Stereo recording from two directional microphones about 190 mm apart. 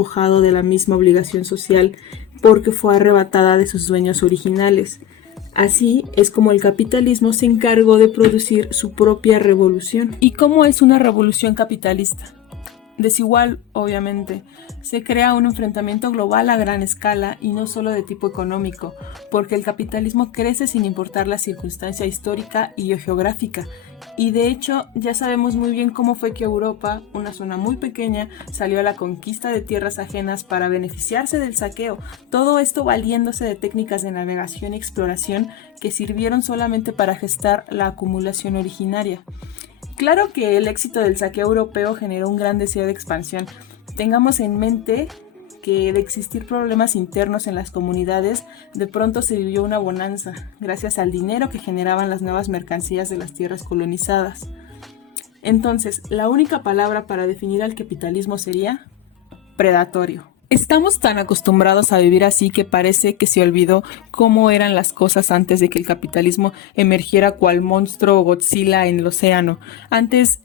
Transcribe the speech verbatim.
despojado de la misma obligación social porque fue arrebatada de sus dueños originales. Así es como el capitalismo se encargó de producir su propia revolución. ¿Y cómo es una revolución capitalista? Desigual, obviamente. Se crea un enfrentamiento global a gran escala y no solo de tipo económico, porque el capitalismo crece sin importar la circunstancia histórica y geográfica. Y de hecho, ya sabemos muy bien cómo fue que Europa, una zona muy pequeña, salió a la conquista de tierras ajenas para beneficiarse del saqueo. Todo esto valiéndose de técnicas de navegación y exploración que sirvieron solamente para gestar la acumulación originaria. Claro que el éxito del saqueo europeo generó un gran deseo de expansión. Tengamos en mente que de existir problemas internos en las comunidades, de pronto se vivió una bonanza, gracias al dinero que generaban las nuevas mercancías de las tierras colonizadas. Entonces, la única palabra para definir al capitalismo sería predatorio. Estamos tan acostumbrados a vivir así que parece que se olvidó cómo eran las cosas antes de que el capitalismo emergiera cual monstruo Godzilla en el océano. Antes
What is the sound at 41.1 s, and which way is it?
Speech, 50° left (ahead or behind).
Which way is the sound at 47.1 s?
65° left (ahead or behind).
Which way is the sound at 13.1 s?
55° left (ahead or behind).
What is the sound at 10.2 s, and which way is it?
Speech, 45° left (ahead or behind).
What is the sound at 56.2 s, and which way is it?
A woman's voice, 45° left (ahead or behind).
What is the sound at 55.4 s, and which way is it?
A woman's voice, 60° left (ahead or behind).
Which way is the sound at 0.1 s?
30° left (ahead or behind).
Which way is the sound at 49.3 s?
55° left (ahead or behind).